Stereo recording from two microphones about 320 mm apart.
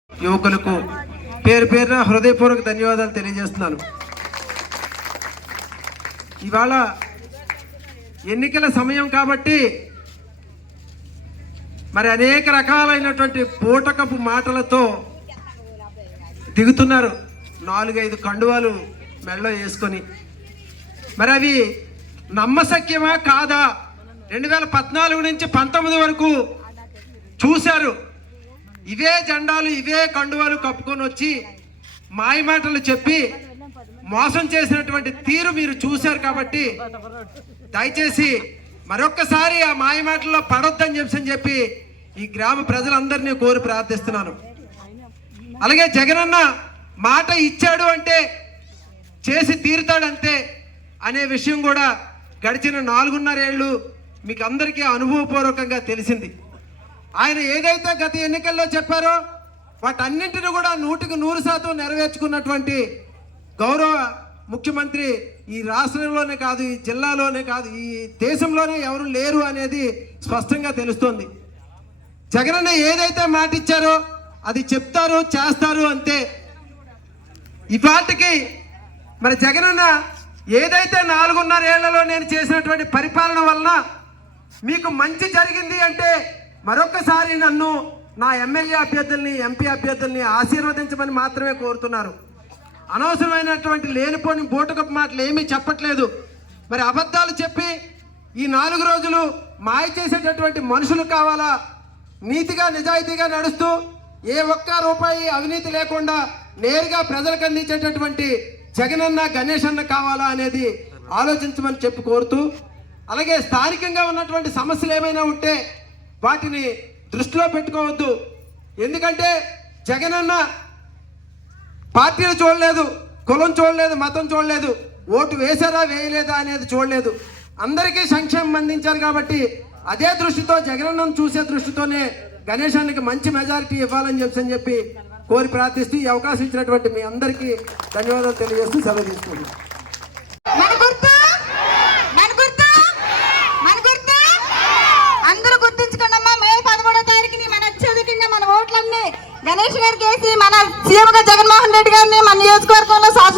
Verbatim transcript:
యువకులకు పేరు పేరున హృదయపూర్వక ధన్యవాదాలు తెలియజేస్తున్నాను. ఇవాళ ఎన్నికల సమయం కాబట్టి మరి అనేక రకాలైనటువంటి పూటకపు మాటలతో దిగుతున్నారు, నాలుగైదు కండువాలు మెడలో వేసుకొని. మరి అవి నమ్మశక్యమా కాదా? రెండు వేల పద్నాలుగు నుంచి పంతొమ్మిది వరకు చూశారు, ఇవే జెండాలు ఇవే కండువాలు కప్పుకొని వచ్చి మాయమాటలు చెప్పి మోసం చేసినటువంటి తీరు మీరు చూశారు. కాబట్టి దయచేసి మరొక్కసారి ఆ మాయమాటల్లో పడొద్దని చెప్పని చెప్పి ఈ గ్రామ ప్రజలందరినీ కోరి ప్రార్థిస్తున్నాను. అలాగే జగనన్న మాట ఇచ్చాడు అంటే చేసి తీరుతాడంతే అనే విషయం కూడా గడిచిన నాలుగున్నరేళ్ళు మీకు అందరికీ అనుభవపూర్వకంగా తెలిసింది. ఆయన ఏదైతే గత ఎన్నికల్లో చెప్పారో వాటన్నింటినీ కూడా నూటికి నూరు శాతం నెరవేర్చుకున్నటువంటి గౌరవ ముఖ్యమంత్రి ఈ రాష్ట్రంలోనే కాదు, ఈ జిల్లాలోనే కాదు, ఈ దేశంలోనే ఎవరు లేరు అనేది స్పష్టంగా తెలుస్తోంది. జగనన్న ఏదైతే మాట ఇచ్చారో అది చెప్తారు, చేస్తారు అంతే. ఇవాటికి మరి జగనన్న ఏదైతే నాలుగున్నరేళ్లలో నేను చేసినటువంటి పరిపాలన వలన మీకు మంచి జరిగింది అంటే మరొకసారి నన్ను నా ఎమ్మెల్యే అభ్యర్థుల్ని ఎంపీ అభ్యర్థుల్ని ఆశీర్వదించమని మాత్రమే కోరుతున్నారు. అనవసరమైనటువంటి లేనిపోని బోటుకప్పు మాటలు ఏమీ చెప్పట్లేదు. మరి అబద్ధాలు చెప్పి ఈ నాలుగు రోజులు మాయ చేసేటటువంటి మనుషులు కావాలా? నీతిగా నిజాయితీగా నడుస్తూ ఏ ఒక్క రూపాయి అవినీతి లేకుండా నేరుగా ప్రజలకు అందించేటటువంటి జగనన్న గణేష్ అన్న కావాలా అనేది ఆలోచించమని చెప్పి కోరుతూ, అలాగే స్థానికంగా ఉన్నటువంటి సమస్యలు ఏమైనా ఉంటే వాటిని దృష్టిలో పెట్టుకోవద్దు. ఎందుకంటే జగనన్న పార్టీలు చూడలేదు, కులం చూడలేదు, మతం చూడలేదు, ఓటు వేశారా వేయలేదా అనేది చూడలేదు, అందరికీ సంక్షేమం అందించారు. కాబట్టి అదే దృష్టితో జగనన్నను చూసే దృష్టితోనే గణేశానికి మంచి మెజారిటీ ఇవ్వాలని చెప్పని చెప్పి కోరి ప్రార్థిస్తూ ఈ అవకాశం ఇచ్చినటువంటి మీ అందరికీ ధన్యవాదాలు తెలియజేస్తూ సెలవు తీసుకుంటున్నాను. అందరూ గుర్తించుకోండమ్మా, మే పదమూడో తారీఖుని మన అత్యధికంగా మన ఓట్లన్నీ గణేష్ గారికి వేసి మన సీఎంగా జగన్మోహన్ రెడ్డి గారిని మన నియోజకవర్గంలో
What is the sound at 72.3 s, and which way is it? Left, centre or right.
A man's voice, centre.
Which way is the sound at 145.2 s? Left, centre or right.
Centre.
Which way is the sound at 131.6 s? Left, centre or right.
Centre.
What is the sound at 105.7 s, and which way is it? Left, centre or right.
A man's voice, centre.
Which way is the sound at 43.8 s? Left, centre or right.
Centre.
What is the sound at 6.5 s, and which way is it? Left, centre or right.
A man's voice, centre.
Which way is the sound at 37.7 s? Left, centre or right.
Centre.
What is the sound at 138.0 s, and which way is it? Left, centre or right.
Speech, centre.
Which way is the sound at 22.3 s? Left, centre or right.
Centre.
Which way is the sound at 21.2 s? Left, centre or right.
Centre.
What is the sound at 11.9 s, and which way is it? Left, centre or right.
A man's voice, centre.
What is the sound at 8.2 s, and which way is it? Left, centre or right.
A man's voice, centre.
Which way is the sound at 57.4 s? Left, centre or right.
Centre.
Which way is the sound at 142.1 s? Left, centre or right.
Left.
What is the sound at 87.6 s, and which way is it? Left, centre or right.
A man's voice, centre.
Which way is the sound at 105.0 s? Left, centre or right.
Centre.